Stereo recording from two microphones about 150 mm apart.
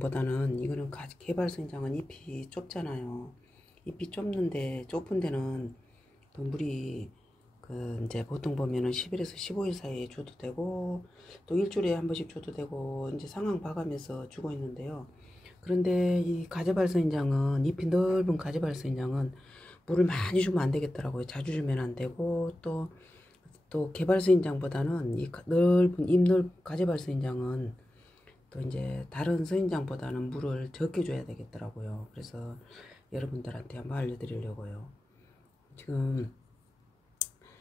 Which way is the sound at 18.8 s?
Centre (ahead or behind).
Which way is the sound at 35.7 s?
15° left (ahead or behind).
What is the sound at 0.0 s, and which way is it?
Speech, 10° left (ahead or behind).